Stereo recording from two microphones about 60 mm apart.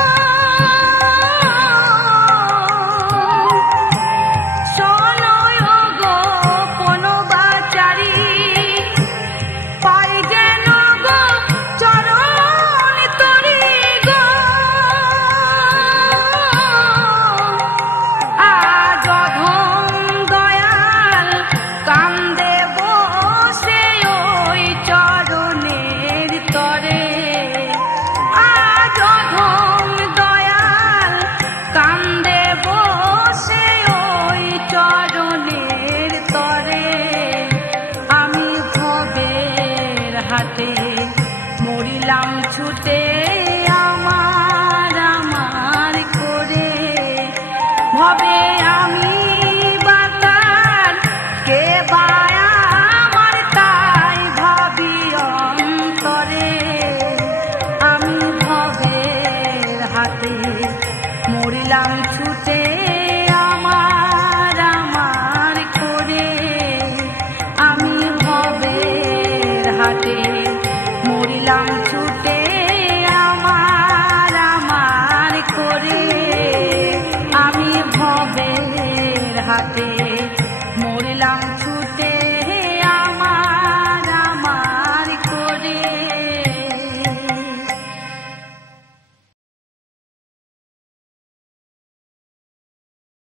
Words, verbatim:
মরিলাম ছুটে আমার আমার করে ভবে আমি বাতার কে বায়া আমার তাই ভাবি অন্তরে আমি ভবের হাতে মরিলাম ছুটে আমার আমার করে আমি ভবের হাতে মরিলাম ছুটে আমার আমার করে আমি ভবের হাতে মরিলাম ছুটে আমার আমার করে।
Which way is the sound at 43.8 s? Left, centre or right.
Right.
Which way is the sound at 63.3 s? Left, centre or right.
Right.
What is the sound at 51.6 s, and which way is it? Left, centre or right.
Music, right.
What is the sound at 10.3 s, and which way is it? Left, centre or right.
Music, right.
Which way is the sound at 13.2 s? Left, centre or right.
Right.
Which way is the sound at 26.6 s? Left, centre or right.
Right.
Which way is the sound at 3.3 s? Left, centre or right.
Right.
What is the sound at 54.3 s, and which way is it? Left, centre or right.
Music, right.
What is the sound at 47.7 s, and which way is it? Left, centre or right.
Music, right.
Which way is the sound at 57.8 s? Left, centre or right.
Right.